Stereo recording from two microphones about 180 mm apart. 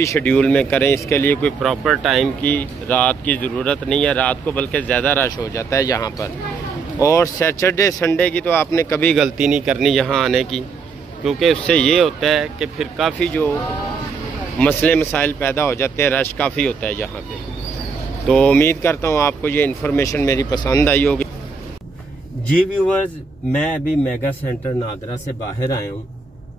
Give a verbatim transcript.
Schedule में करें। इसके लिए कोई प्रॉपर टाइम की रात की ज़रूरत नहीं है, रात को बल्कि ज़्यादा रश हो जाता है यहाँ पर। और सैटरडे संडे की तो आपने कभी गलती नहीं करनी यहाँ आने की, क्योंकि उससे ये होता है कि फिर काफ़ी जो मसले मसाइल पैदा हो जाते हैं, रश काफ़ी होता है यहाँ पे। तो उम्मीद करता हूँ आपको ये इन्फॉर्मेशन मेरी पसंद आई होगी। जी व्यूअर्स, मैं अभी मेगा सेंटर नादरा से बाहर आया हूँ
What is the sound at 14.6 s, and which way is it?
Speech, 10° left (ahead or behind).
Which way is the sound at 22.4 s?
5° left (ahead or behind).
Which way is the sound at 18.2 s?
5° left (ahead or behind).